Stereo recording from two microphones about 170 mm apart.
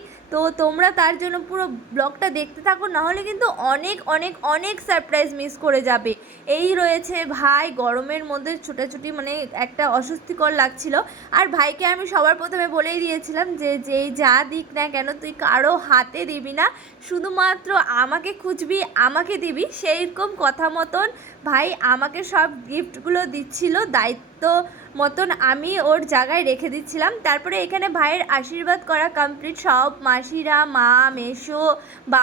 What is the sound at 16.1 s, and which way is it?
A woman's voice, 15° right (ahead or behind).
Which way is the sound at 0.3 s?
15° right (ahead or behind).